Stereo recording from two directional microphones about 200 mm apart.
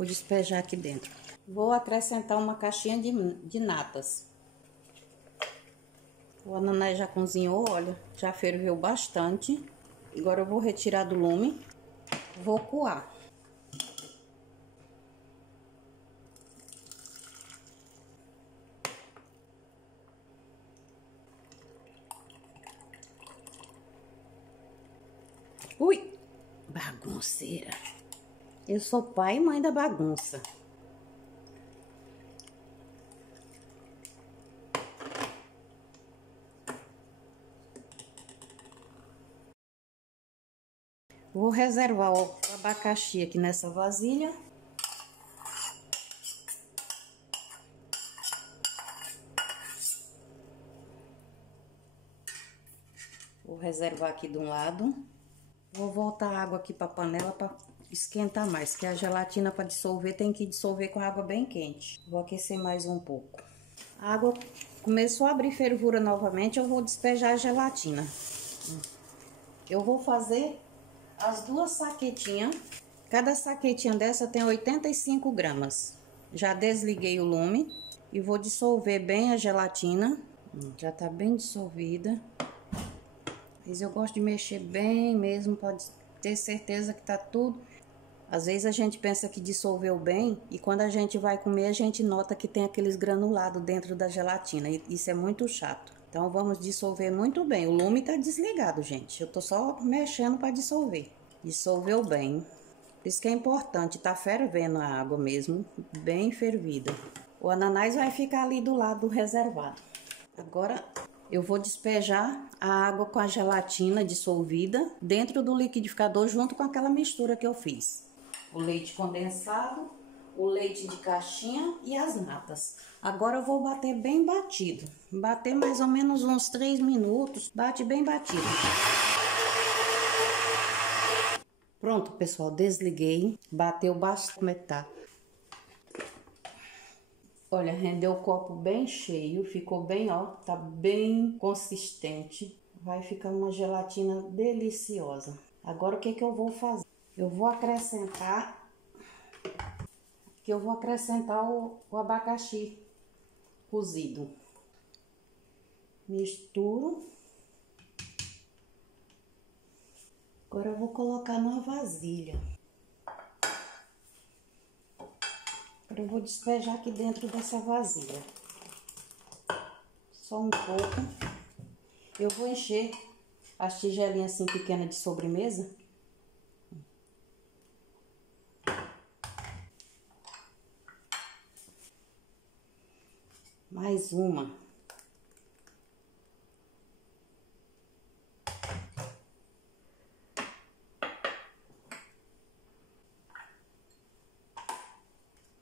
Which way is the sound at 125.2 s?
55° right (ahead or behind).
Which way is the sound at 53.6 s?
55° left (ahead or behind).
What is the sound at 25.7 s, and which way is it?
Speech, 5° left (ahead or behind).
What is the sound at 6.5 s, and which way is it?
Speech, 35° right (ahead or behind).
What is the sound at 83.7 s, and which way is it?
Speech, 50° right (ahead or behind).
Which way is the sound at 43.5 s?
50° right (ahead or behind).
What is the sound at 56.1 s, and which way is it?
A woman's voice, 55° left (ahead or behind).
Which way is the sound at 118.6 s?
30° left (ahead or behind).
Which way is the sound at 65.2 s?
55° right (ahead or behind).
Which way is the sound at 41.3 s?
40° right (ahead or behind).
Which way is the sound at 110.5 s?
50° right (ahead or behind).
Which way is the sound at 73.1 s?
55° right (ahead or behind).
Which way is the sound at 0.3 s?
50° right (ahead or behind).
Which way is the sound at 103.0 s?
55° right (ahead or behind).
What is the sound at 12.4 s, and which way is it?
Speech, 10° right (ahead or behind).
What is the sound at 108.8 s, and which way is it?
A woman's voice, 40° right (ahead or behind).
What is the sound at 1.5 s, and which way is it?
Speech, 25° left (ahead or behind).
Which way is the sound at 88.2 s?
55° right (ahead or behind).